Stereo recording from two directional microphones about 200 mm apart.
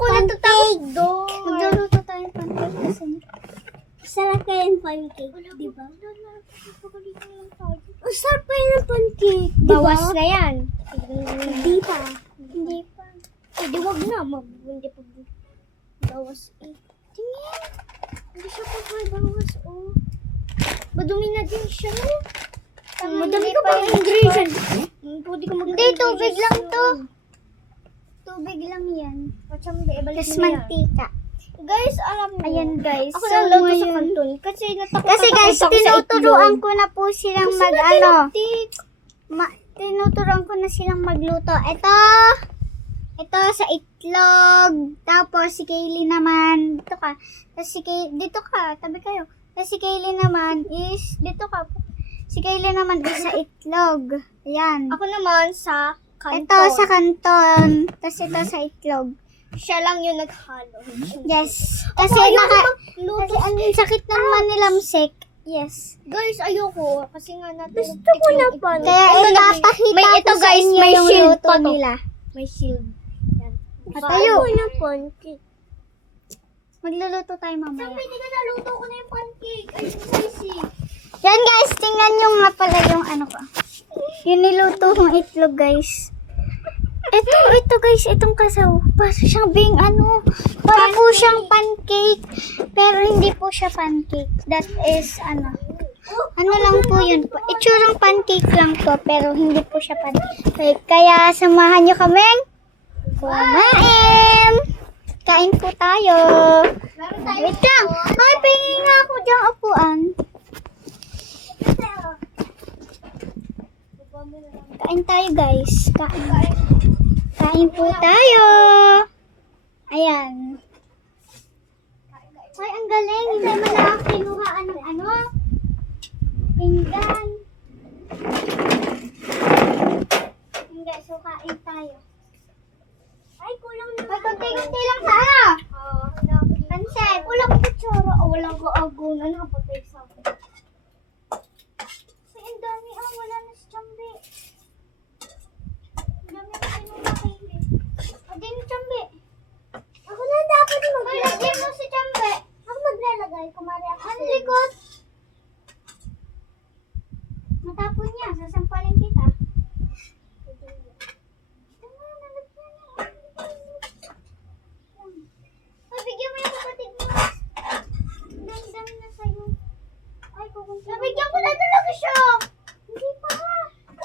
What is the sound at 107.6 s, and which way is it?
A child's voice, 45° left (ahead or behind).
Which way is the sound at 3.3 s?
10° right (ahead or behind).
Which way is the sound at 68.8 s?
20° left (ahead or behind).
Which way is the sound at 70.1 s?
5° right (ahead or behind).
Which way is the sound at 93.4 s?
Centre (ahead or behind).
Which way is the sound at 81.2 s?
20° left (ahead or behind).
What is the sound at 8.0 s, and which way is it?
Child singing, 20° right (ahead or behind).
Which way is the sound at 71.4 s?
10° right (ahead or behind).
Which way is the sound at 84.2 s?
40° left (ahead or behind).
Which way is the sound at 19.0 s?
5° right (ahead or behind).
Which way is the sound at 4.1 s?
30° right (ahead or behind).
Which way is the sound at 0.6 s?
10° right (ahead or behind).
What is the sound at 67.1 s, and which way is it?
Child singing, 5° right (ahead or behind).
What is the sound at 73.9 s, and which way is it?
A child's voice, 15° left (ahead or behind).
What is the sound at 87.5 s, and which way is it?
A child's voice, 55° left (ahead or behind).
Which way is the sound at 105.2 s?
20° left (ahead or behind).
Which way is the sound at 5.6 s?
20° right (ahead or behind).